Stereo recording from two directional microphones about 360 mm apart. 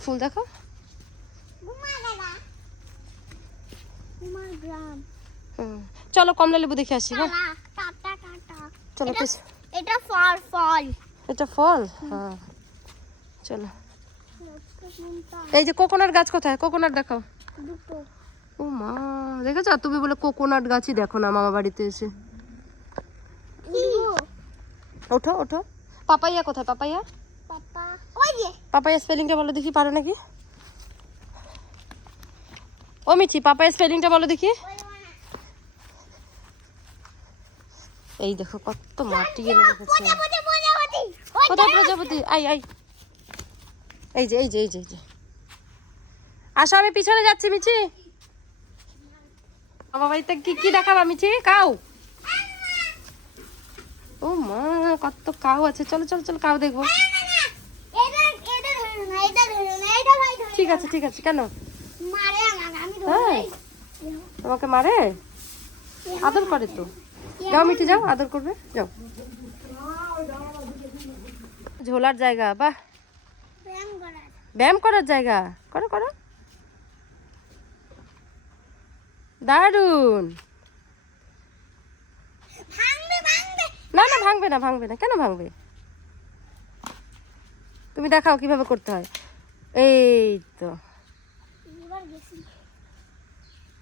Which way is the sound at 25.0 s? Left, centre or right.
Centre.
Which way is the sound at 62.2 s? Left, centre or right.
Centre.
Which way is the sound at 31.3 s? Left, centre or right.
Centre.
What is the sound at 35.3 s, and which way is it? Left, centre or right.
Walk, centre.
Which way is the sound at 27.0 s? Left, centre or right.
Centre.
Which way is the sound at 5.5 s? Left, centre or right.
Centre.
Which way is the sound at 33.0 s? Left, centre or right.
Centre.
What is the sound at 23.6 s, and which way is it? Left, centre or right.
Babbling, centre.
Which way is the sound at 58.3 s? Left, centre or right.
Centre.